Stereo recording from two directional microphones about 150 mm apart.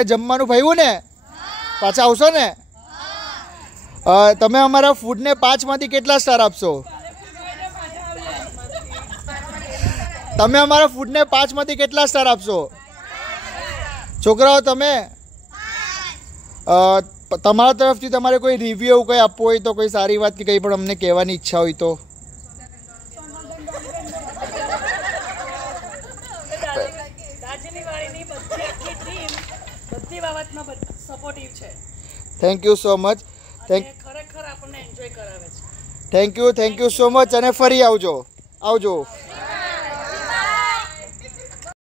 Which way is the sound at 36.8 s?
Centre (ahead or behind).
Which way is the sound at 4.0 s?
Centre (ahead or behind).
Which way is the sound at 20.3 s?
45° right (ahead or behind).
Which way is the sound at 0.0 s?
Centre (ahead or behind).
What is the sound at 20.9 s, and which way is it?
Speech, 45° right (ahead or behind).